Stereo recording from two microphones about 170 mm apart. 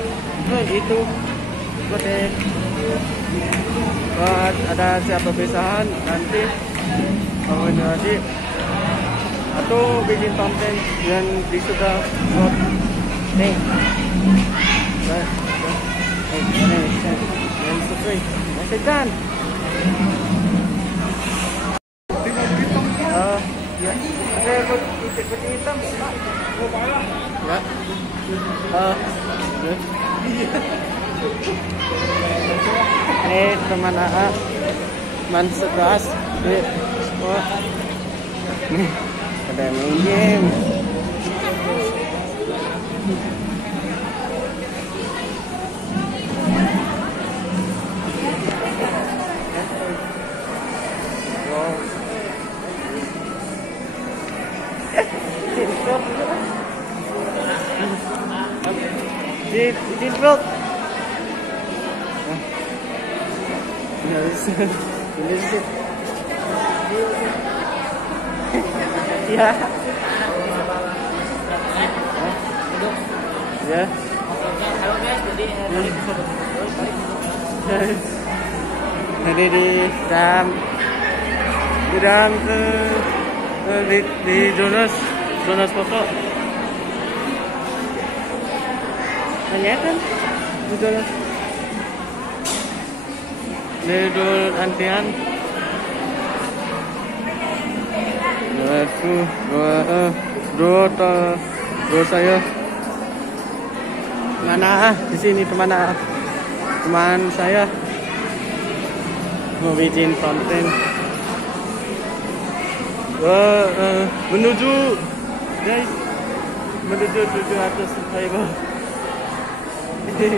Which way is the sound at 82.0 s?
15° left (ahead or behind).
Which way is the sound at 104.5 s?
45° right (ahead or behind).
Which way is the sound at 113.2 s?
15° right (ahead or behind).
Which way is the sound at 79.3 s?
40° left (ahead or behind).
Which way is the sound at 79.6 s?
25° left (ahead or behind).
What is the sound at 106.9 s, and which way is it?
Speech, 20° right (ahead or behind).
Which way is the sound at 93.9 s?
10° right (ahead or behind).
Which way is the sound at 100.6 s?
15° right (ahead or behind).